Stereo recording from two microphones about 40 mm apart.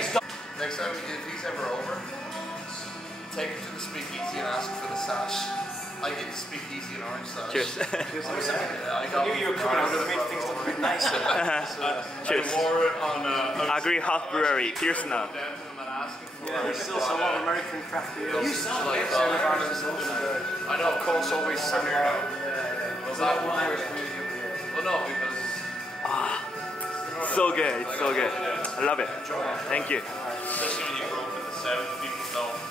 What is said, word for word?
Next time, if he's ever over, take him to the speakeasy and ask for the sash. I get the speakeasy and orange sash. Cheers. I, I knew you were coming out to make things look a bit nicer. uh, Cheers. I wore it on uh, Agri Hop Brewery, Pearson now. Yeah, there's still some more American craft beers. You sound like that. I know, of course, always Sam here now. Was that one Irish beer? Well, no, because. Ah, so good, it's so good. I love it. Thank you. Especially when you grow up in the south, people don't.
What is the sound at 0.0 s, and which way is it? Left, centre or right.
Music, centre.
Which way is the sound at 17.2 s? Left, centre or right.
Centre.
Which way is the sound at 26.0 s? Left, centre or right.
Left.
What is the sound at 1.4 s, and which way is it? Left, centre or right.
A man's voice, centre.